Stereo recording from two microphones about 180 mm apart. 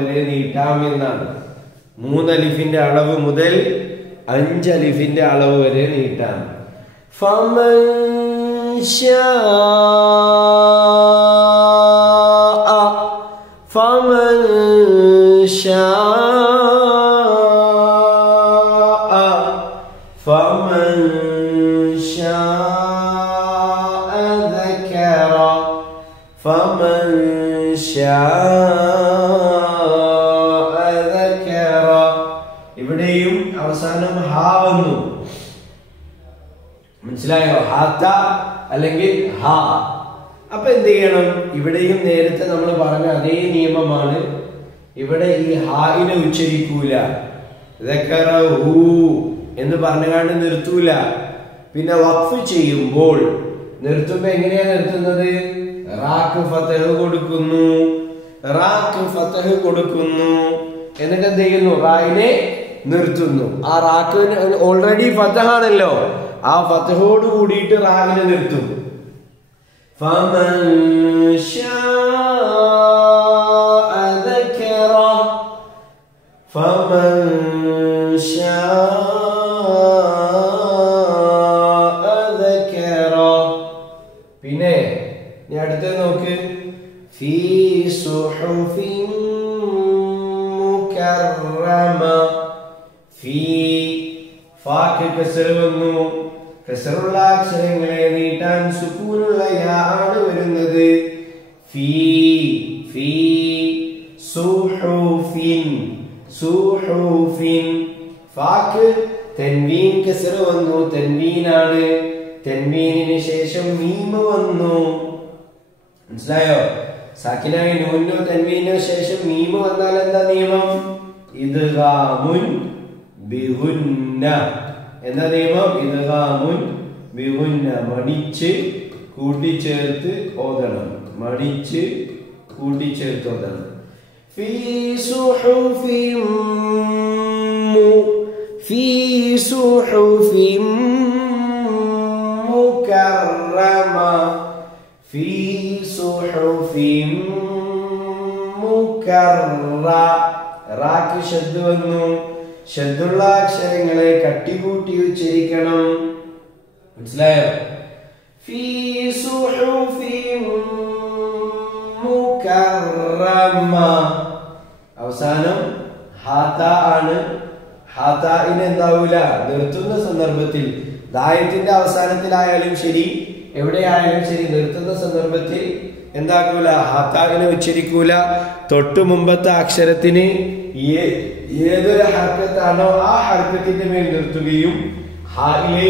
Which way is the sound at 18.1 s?
70° left (ahead or behind).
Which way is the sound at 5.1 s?
65° left (ahead or behind).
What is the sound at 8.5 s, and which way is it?
Music, 20° left (ahead or behind).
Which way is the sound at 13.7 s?
5° left (ahead or behind).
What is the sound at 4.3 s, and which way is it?
A man's voice, 45° left (ahead or behind).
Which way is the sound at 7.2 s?
15° left (ahead or behind).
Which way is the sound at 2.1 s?
5° right (ahead or behind).